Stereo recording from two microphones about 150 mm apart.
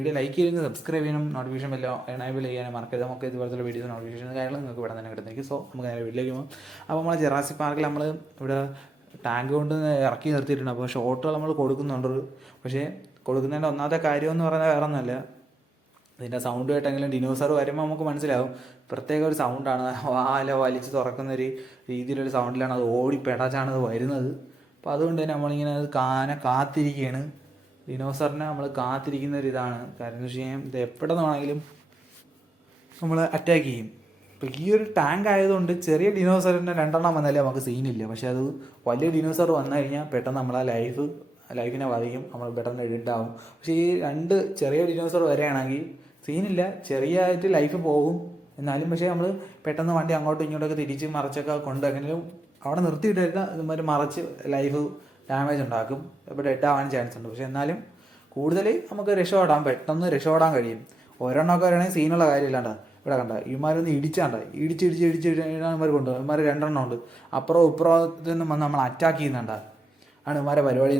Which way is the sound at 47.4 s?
10° left (ahead or behind).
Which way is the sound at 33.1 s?
Centre (ahead or behind).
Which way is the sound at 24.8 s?
5° right (ahead or behind).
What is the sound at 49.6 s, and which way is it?
Speech, 5° left (ahead or behind).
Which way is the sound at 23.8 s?
Centre (ahead or behind).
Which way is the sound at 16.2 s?
Centre (ahead or behind).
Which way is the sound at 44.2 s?
30° left (ahead or behind).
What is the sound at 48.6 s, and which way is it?
A man's voice, 20° left (ahead or behind).